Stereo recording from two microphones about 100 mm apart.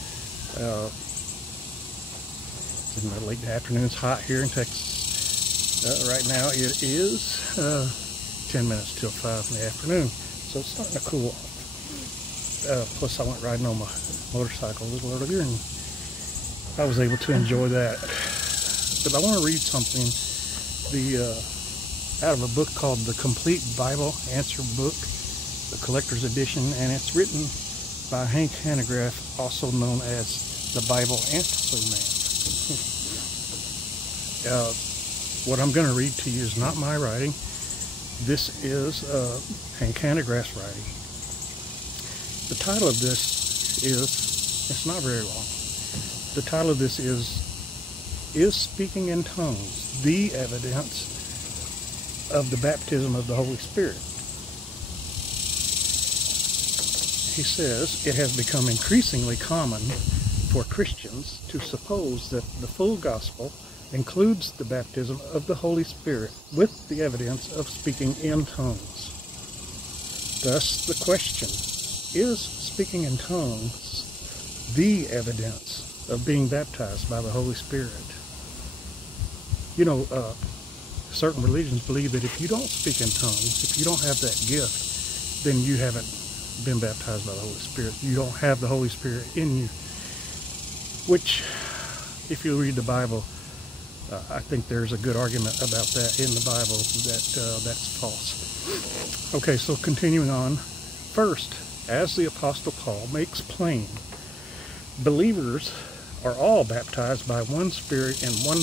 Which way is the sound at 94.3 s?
5° left (ahead or behind).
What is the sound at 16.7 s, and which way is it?
Cricket, 5° left (ahead or behind).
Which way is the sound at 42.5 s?
5° left (ahead or behind).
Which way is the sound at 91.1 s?
5° left (ahead or behind).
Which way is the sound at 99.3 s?
5° left (ahead or behind).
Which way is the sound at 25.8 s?
5° left (ahead or behind).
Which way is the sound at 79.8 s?
Centre (ahead or behind).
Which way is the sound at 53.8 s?
5° left (ahead or behind).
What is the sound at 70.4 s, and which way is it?
Cricket, 5° left (ahead or behind).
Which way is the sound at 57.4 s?
5° left (ahead or behind).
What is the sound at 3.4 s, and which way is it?
Cricket, 5° left (ahead or behind).